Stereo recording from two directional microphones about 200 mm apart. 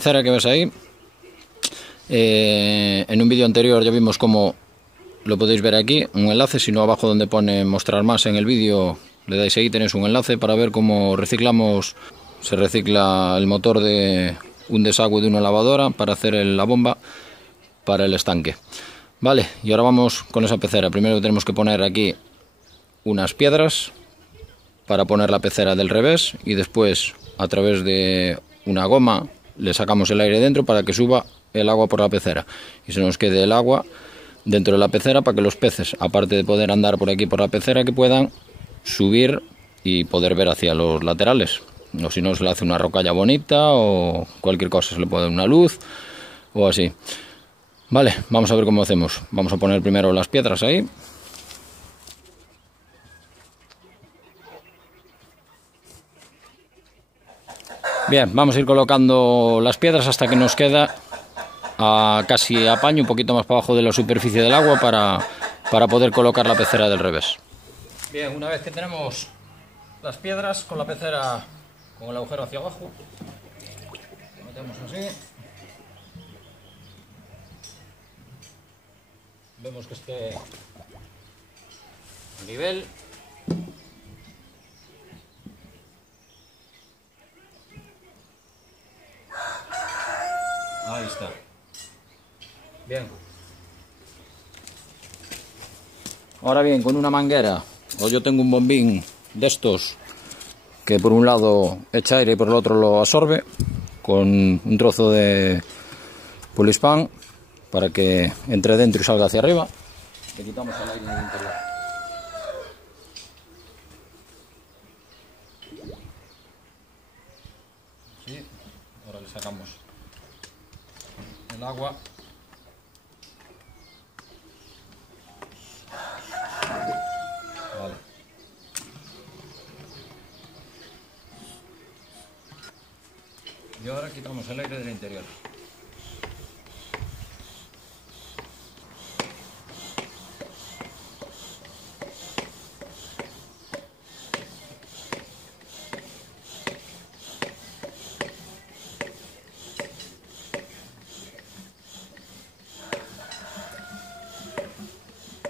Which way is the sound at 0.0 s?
Centre (ahead or behind).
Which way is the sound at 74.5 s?
5° left (ahead or behind).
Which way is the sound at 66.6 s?
Centre (ahead or behind).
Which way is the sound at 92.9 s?
5° left (ahead or behind).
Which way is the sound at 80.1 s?
5° right (ahead or behind).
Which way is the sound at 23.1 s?
Centre (ahead or behind).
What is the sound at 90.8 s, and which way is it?
Speech, 5° left (ahead or behind).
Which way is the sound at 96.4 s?
15° left (ahead or behind).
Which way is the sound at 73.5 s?
10° left (ahead or behind).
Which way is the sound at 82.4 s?
Centre (ahead or behind).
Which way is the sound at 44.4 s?
5° left (ahead or behind).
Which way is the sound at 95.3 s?
40° left (ahead or behind).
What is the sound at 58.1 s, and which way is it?
Speech, 5° left (ahead or behind).